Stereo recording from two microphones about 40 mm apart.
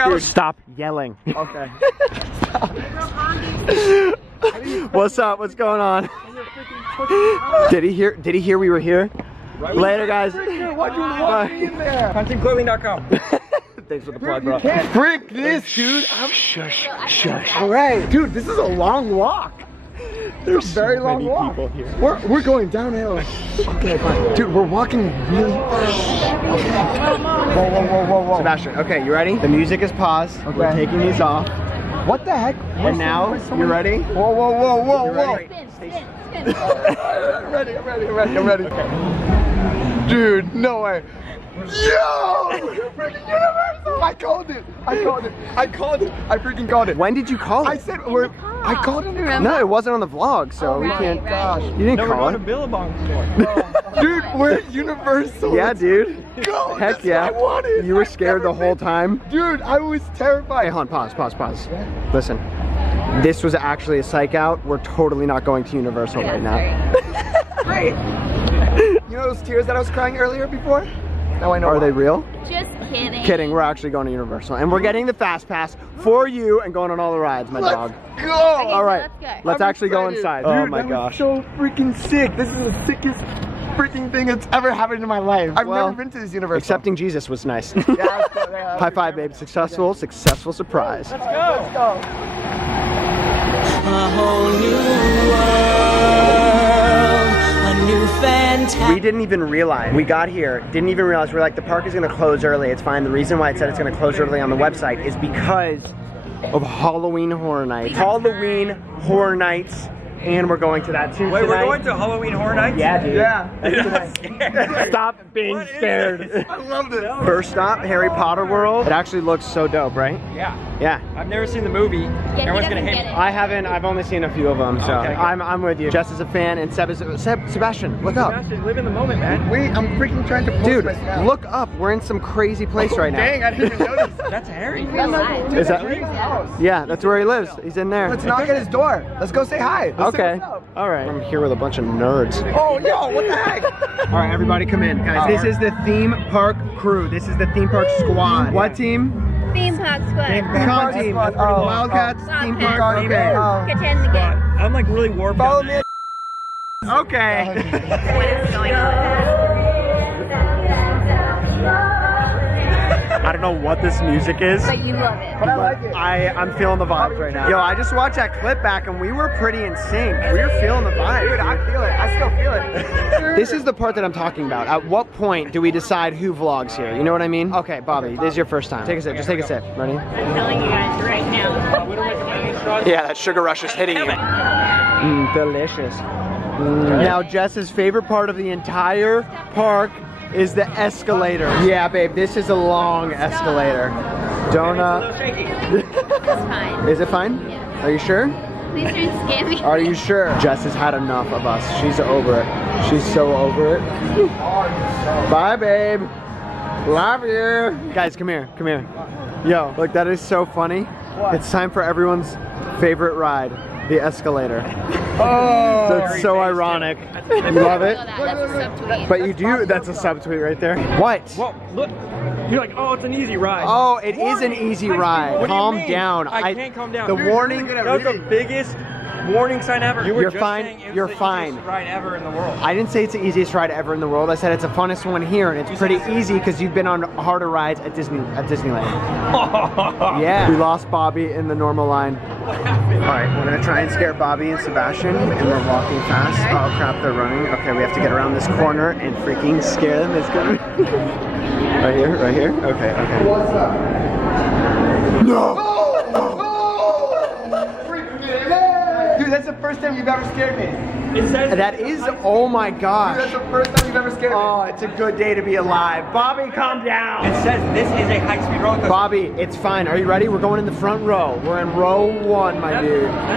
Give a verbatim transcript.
Stop yelling. Okay. Stop. What's up? What's going on? Did he hear? Did he hear we were here? Right. Later, guys. Why'd you walk me in there? hunting clothing dot com. Thanks for the plug, bro. Frick this, dude. I'm shush, shush. All right, dude. This is a long walk. There's a very so long many walk. people here. We're we're going downhill. Okay, fine. Dude, we're walking really fast. Okay. Whoa, whoa, whoa, whoa, whoa. Sebastian, okay, you ready? The music is paused. Okay. We're taking these off. What the heck? And now, you ready? Whoa, whoa, whoa, whoa, whoa. Spin, spin, spin. I'm ready, I'm ready, I'm ready, I'm ready. Okay. Dude, no way. Yo! Freaking Universal! I called it! I called it! I called it! I freaking called it! When did you call it? I said we're. I called it. No, it wasn't on the vlog, so oh, we right, can't. Gosh, you didn't no, call we're it. Billabong store. Dude, we're at Universal. Yeah, dude. Go! Heck That's yeah! What I wanted. You were scared the whole time. Dude, I was terrified. Hey, hon, pause, pause, pause. Yeah. Listen, this was actually a psych out. We're totally not going to Universal right now. Great. You know those tears that I was crying earlier before? Now I know. Are why. they real? Just kidding. Kidding, we're actually going to Universal. And we're getting the Fast Pass for you and going on all the rides, my let's dog. Let's go! Okay, all right, so let's, go. let's actually excited. go inside. Dude, oh my that gosh. Was so freaking sick. This is the sickest freaking thing that's ever happened in my life. I've well, never been to this Universal. Accepting Jesus was nice. Yeah, that's cool. yeah, High five, babe. Successful, yeah. successful surprise. Let's go. Let's go. A whole new world. New fantastic. We didn't even realize. We got here, didn't even realize. We're like, the park is gonna close early. It's fine. The reason why it said it's gonna close early on the website is because of Halloween Horror Nights. Halloween Horror Nights. And we're going to that too Wait, tonight. We're going to Halloween Horror Nights? Yeah, dude. Yeah. Stop being what scared. I love this. First stop, Harry Potter World. It actually looks so dope, right? Yeah. Yeah. I've never seen the movie. Yeah, Everyone's gonna hate it. I haven't. I've only seen a few of them, so okay, I'm I'm with you. Jess is a fan, and Seb is a, Seb, Sebastian, look up. Sebastian, live in the moment, man. Wait, I'm freaking trying to post Dude, myself. Look up. We're in some crazy place oh, right now. Dang, I didn't even notice. That's Harry. That's is that? House. Yeah, that's where he lives. He's in there. Let's knock at his door. Let's go say hi. Let's okay. All right. I'm here with a bunch of nerds. Oh, yo, what the heck? All right, everybody come in. Guys, this is the theme park crew. This is the theme park squad. What team? Theme park squad. Theme park team. Oh, Wildcats, oh, theme park. Okay. Oh. Pretend the game. I'm like really warped. Follow me. Okay. What is going on? I don't know what this music is, but you love it. But I like it. I, I'm feeling the vibes right now. Yo, I just watched that clip back and we were pretty in sync. We were feeling the vibes. Dude, I feel it. I still feel it. This is the part that I'm talking about. At what point do we decide who vlogs here? You know what I mean? Okay, Bobby, this is your first time. Take a sip. Just take a sip. Ready? I'm telling you guys right now. Yeah, that sugar rush is hitting you. Mmm, delicious. Mm. Now, Jess's favorite part of the entire park is the escalator. Yeah, babe, this is a long escalator. Don't uh. It's fine. Is it fine? Yeah. Are you sure? Please don't scare me. Are you sure? Jess has had enough of us. She's over it. She's so over it. Bye, babe. Love you. Guys, come here. Come here. Yo, look, that is so funny. What? It's time for everyone's favorite ride. The escalator. Oh, that's so ironic. You love it? That's a subtweet. But you do, that's a subtweet right there. What? Well, look, you're like, oh, it's an easy ride. Oh, it warning. is an easy ride. Calm down. I, I can't calm down. The Dude, warning. That was the biggest warning sign ever. You were you're just fine. Saying it's you're the fine. Easiest ride ever in the world. I didn't say it's the easiest ride ever in the world. I said it's the funnest one here, and it's you pretty easy because you've been on harder rides at Disney at Disneyland. Yeah. We lost Bobby in the normal line. All right, we're gonna try and scare Bobby and Sebastian, and we're walking fast. Oh crap, they're running. Okay, we have to get around this corner and freaking scare them. It's good. Right here, right here. Okay, okay. What's up? No. Dude, that's the first time you've ever scared me. It says that is, oh my gosh. Dude, that's the first time you've ever scared me. Oh, it's a good day to be alive. Bobby, calm down. It says this is a high-speed roller coaster. Bobby, it's fine. Are you ready? We're going in the front row. We're in row one, my dude.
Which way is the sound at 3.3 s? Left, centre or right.
Right.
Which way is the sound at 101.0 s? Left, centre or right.
Centre.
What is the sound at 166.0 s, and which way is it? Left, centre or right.
A man's voice, right.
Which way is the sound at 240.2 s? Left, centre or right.
Centre.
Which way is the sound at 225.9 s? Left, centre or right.
Centre.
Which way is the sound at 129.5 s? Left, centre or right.
Centre.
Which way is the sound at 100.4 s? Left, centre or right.
Left.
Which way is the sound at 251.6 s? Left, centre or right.
Left.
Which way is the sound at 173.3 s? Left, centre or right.
Centre.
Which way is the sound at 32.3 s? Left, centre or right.
Left.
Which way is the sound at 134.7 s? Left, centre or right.
Left.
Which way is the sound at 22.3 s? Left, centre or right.
Centre.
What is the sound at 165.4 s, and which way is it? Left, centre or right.
Speech, right.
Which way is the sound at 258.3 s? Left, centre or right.
Left.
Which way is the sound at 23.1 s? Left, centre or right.
Left.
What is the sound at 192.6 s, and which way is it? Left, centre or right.
Speech, right.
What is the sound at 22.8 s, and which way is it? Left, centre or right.
Speech, centre.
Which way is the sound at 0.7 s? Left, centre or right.
Left.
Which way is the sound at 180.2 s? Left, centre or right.
Left.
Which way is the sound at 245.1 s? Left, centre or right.
Right.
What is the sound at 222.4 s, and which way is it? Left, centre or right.
A man's voice, right.